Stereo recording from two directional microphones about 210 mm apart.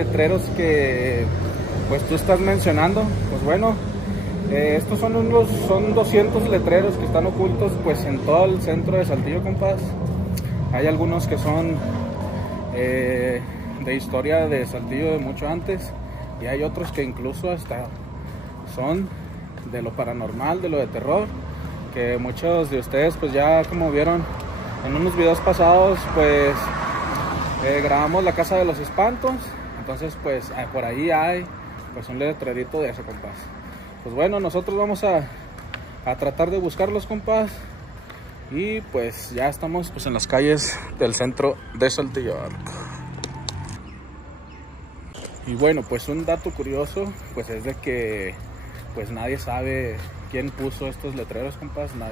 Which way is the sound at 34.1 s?
20° right (ahead or behind).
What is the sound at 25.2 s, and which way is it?
Speech, 20° right (ahead or behind).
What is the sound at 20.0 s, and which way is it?
Speech, 20° right (ahead or behind).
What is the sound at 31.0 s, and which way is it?
Speech, 15° right (ahead or behind).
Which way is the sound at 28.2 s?
15° right (ahead or behind).